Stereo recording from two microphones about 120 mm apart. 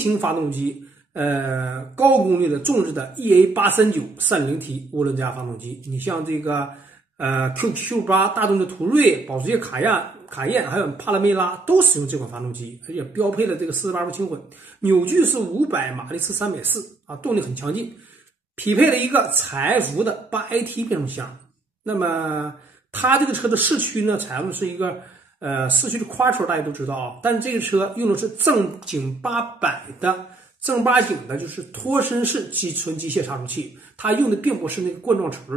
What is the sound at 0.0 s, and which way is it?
Speech, 15° right (ahead or behind).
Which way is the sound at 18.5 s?
15° right (ahead or behind).